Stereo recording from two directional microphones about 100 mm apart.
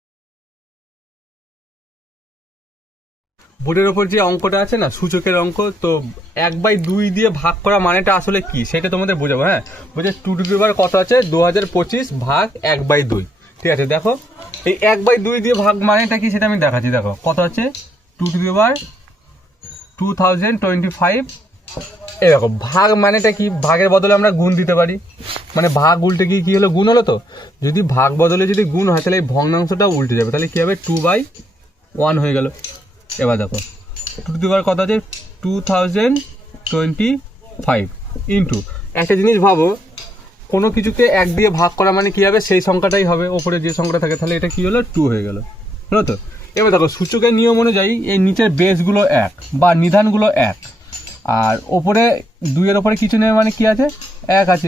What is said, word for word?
বোর্ডের ওপর যে অঙ্কটা আছে না, সূচকের অঙ্ক, তো এক বাই দুই দিয়ে ভাগ করা মানেটা আসলে কি সেটা তোমাদের বোঝাবো। হ্যাঁ, বলছে টু টু দি পাওয়ার কত আছে, দু হাজার পঁচিশ ভাগ এক বাই দুই। ঠিক আছে, দেখো এই এক বাই দুই দিয়ে ভাগ মানেটা কি সেটা আমি দেখাচ্ছি। দেখো কত আছে, two to the power two thousand twenty five. এরকম ভাগ মানেটা কি, ভাগের বদলে আমরা গুণ দিতে পারি, মানে ভাগ উল্টে কি কি হলো, গুণ হলো। তো যদি ভাগ বদলে যদি গুণ হয় তাহলে এই ভগ্নাংশটা উল্টে যাবে, তাহলে কি হবে, টু বাই ওয়ান হয়ে গেল। এবার দেখো টু টু দি পাওয়ার কত আছে, two thousand twenty five into, একটা জিনিস ভাবো, কোনো কিছুকে এক দিয়ে ভাগ করা মানে কী হবে, সেই সংখ্যাটাই হবে ওপরে যে সংখ্যাটা থাকে, তাহলে এটা কী হলো, টু হয়ে গেল, হলো তো। এবার দেখো সূচকের নিয়ম অনুযায়ী এই নিচের বেসগুলো এক বা নিধানগুলো এক, আর ওপরে দুইয়ের ওপরে কিছু নেই মানে কি আছে, এক আছে।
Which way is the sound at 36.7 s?
5° left (ahead or behind).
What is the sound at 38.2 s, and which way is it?
Speech, 15° left (ahead or behind).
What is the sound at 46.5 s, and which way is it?
Speech, 35° left (ahead or behind).